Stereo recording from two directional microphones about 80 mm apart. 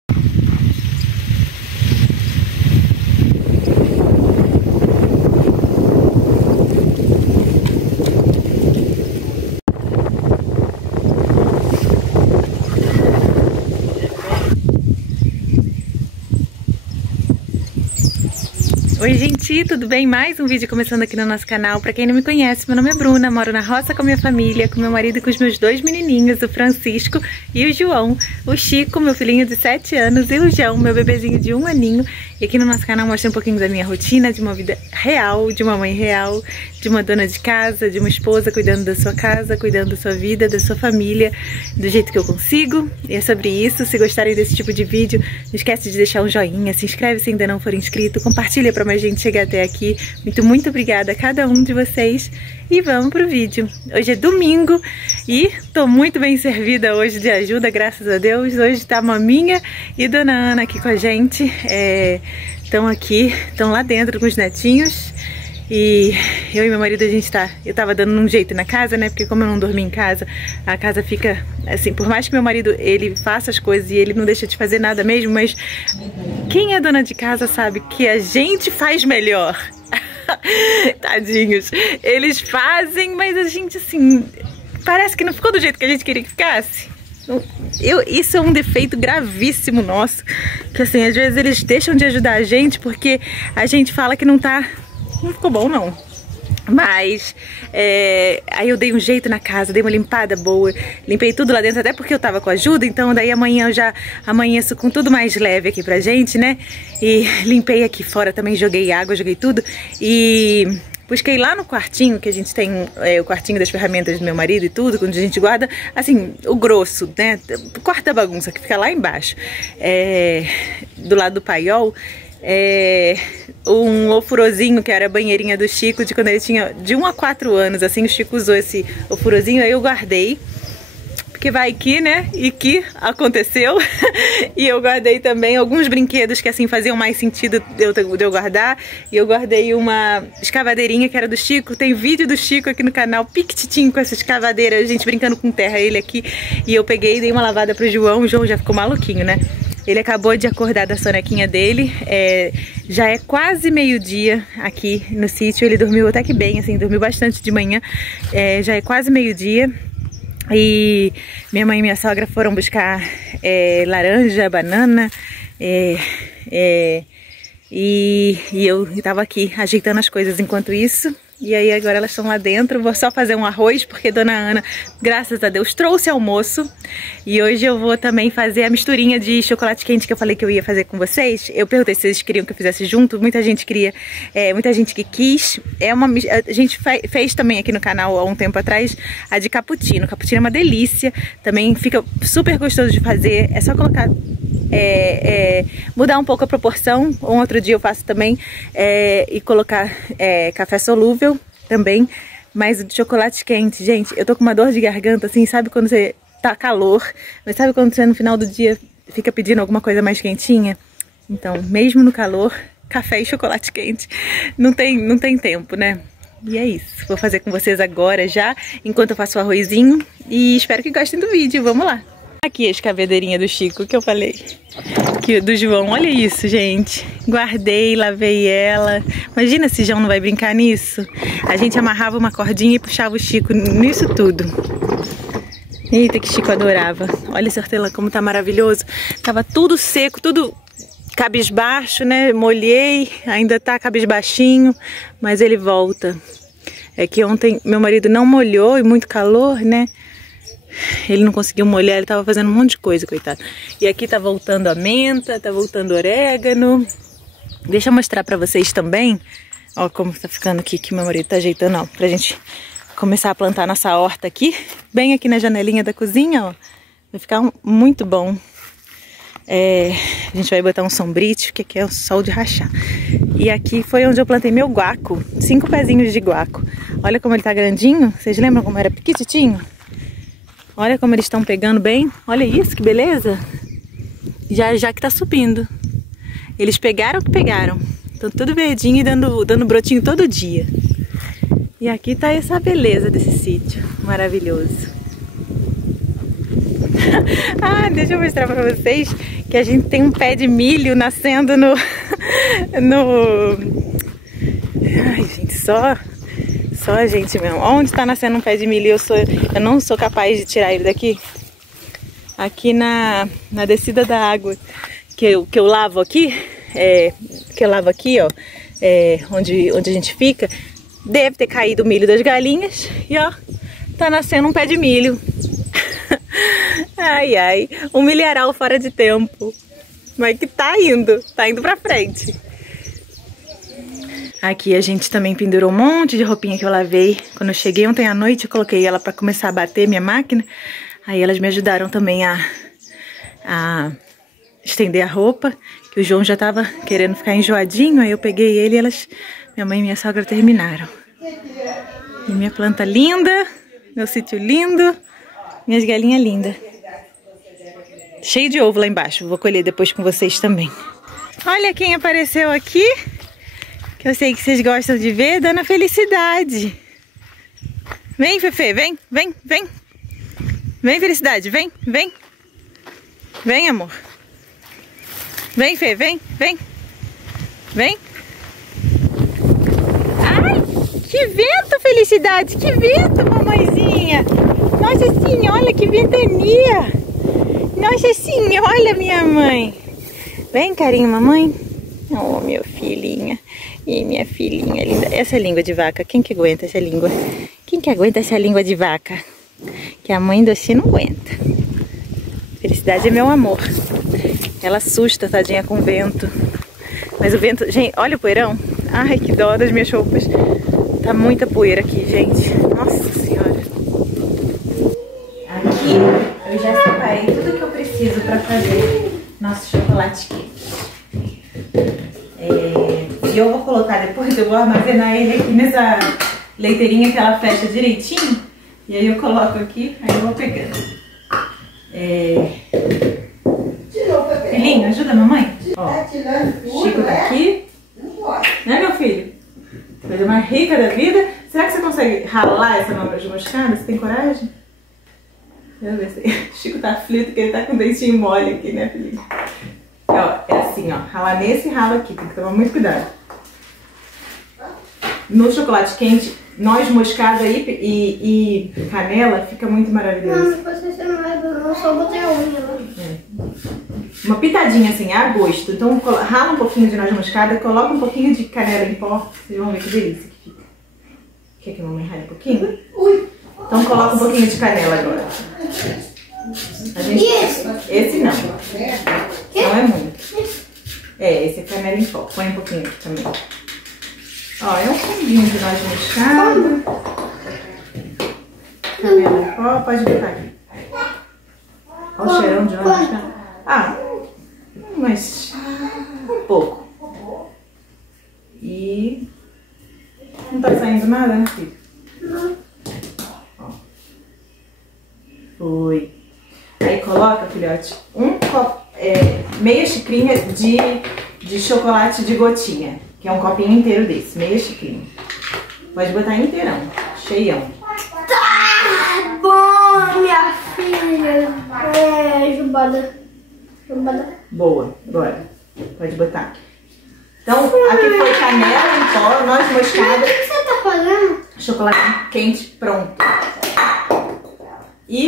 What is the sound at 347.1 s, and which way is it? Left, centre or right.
Speech, centre.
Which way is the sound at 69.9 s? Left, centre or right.
Centre.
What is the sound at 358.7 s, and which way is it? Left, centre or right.
Speech, right.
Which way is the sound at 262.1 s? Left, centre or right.
Right.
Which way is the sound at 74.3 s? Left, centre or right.
Right.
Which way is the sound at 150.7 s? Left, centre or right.
Centre.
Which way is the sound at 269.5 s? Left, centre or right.
Right.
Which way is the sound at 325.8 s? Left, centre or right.
Centre.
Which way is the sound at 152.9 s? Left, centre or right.
Right.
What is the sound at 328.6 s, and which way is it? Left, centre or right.
Speech, right.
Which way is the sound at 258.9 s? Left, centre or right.
Right.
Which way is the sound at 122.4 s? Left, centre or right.
Right.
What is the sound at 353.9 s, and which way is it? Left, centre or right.
Speech, right.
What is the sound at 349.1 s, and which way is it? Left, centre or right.
Speech, centre.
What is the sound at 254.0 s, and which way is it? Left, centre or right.
Speech, left.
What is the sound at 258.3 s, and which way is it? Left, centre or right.
Speech, centre.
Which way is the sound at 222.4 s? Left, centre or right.
Centre.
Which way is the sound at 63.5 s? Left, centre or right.
Right.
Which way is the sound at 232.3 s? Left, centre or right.
Centre.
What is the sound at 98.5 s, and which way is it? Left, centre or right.
Speech, centre.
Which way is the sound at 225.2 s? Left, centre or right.
Centre.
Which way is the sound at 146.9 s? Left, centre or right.
Right.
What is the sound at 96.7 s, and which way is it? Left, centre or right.
Speech, right.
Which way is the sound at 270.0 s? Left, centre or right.
Right.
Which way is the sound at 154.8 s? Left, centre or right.
Right.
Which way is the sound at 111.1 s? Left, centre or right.
Right.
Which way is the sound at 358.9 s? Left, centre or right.
Right.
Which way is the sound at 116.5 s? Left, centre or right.
Right.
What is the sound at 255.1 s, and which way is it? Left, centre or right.
Speech, left.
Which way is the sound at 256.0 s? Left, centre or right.
Left.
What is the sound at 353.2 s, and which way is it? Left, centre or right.
Speech, right.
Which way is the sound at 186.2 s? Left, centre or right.
Right.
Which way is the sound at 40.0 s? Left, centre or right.
Right.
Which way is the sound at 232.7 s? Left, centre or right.
Centre.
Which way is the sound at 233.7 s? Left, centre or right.
Right.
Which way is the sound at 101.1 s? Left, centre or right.
Right.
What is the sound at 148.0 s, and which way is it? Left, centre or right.
Speech, right.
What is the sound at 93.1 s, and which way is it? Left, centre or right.
Speech, centre.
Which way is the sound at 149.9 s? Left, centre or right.
Right.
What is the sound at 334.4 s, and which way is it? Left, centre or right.
Speech, right.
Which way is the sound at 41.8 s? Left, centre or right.
Right.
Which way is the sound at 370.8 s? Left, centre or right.
Centre.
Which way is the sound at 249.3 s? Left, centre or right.
Right.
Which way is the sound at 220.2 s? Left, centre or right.
Right.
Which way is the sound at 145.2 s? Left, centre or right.
Centre.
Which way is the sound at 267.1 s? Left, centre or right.
Right.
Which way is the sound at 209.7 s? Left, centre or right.
Centre.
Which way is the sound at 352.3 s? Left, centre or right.
Centre.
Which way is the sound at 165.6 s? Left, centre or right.
Centre.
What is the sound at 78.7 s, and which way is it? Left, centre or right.
Speech, centre.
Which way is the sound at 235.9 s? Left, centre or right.
Right.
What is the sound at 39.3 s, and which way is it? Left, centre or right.
A woman's voice, centre.